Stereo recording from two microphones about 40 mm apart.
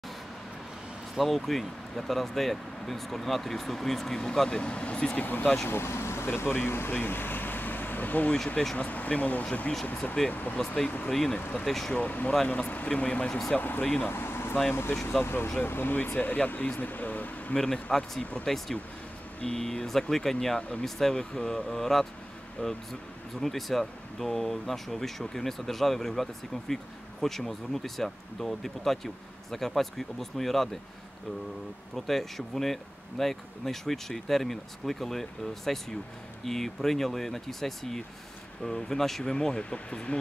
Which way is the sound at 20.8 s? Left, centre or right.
Centre.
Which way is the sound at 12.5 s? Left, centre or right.
Left.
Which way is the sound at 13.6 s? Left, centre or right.
Left.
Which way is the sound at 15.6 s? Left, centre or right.
Left.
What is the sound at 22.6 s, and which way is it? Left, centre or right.
Speech, left.